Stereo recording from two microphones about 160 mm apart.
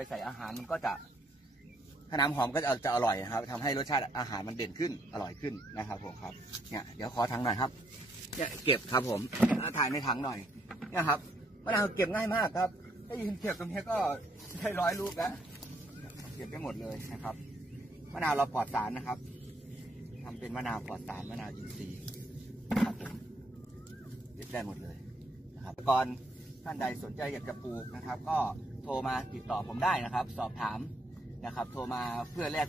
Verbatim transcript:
ใส่อาหารมันก็จะถ้าน้ำหอมก็จะจะอร่อยนะครับทำให้รสชาติอาหารมันเด่นขึ้นอร่อยขึ้นนะครับผมครับเนี่ยเดี๋ยวขอถังหน่อยครับเนี่ยเก็บครับผมถ่ายในถังหน่อยเนี่ยครับมะนาวเก็บง่ายมากครับได้ยินเก็บตรงนี้ก็ได้ร้อยลูกแล้วเก็บได้หมดเลยนะครับมะนาวเราปลอดสารนะครับทำเป็นมะนาวปลอดสารมะนาวอินทรีย์ครับผมเก็บได้หมดเลยนะครับก่อนท่านใดสนใจอยากจะปลูกนะครับก็โทรมาติดต่อผมได้นะครับสอบถามนะครับโทรมาเพื่อแลก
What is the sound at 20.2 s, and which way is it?
Speech, centre (ahead or behind).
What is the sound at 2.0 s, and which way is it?
A man's voice, 25° left (ahead or behind).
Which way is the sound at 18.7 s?
5° left (ahead or behind).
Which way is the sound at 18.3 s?
10° right (ahead or behind).